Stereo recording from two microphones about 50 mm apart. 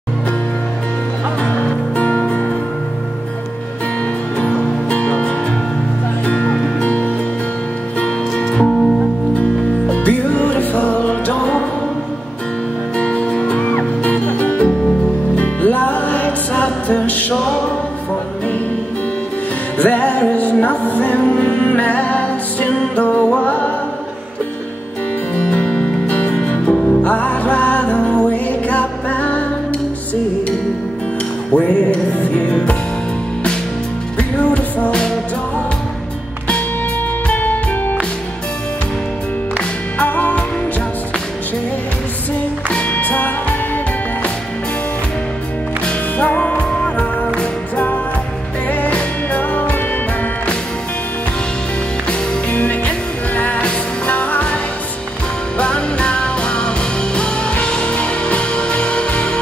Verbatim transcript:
Beautiful dawn lights up the shore for me. There is nothing else in the world. I'd rather wake up and see with you. Beautiful dawn, chasing time again. Thought I would die in no man. In endless nights, but now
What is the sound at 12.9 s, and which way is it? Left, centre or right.
Music, left.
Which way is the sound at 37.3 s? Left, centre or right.
Left.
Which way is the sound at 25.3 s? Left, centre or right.
Left.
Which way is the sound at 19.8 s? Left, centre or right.
Left.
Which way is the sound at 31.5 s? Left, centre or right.
Left.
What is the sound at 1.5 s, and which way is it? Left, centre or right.
Music, left.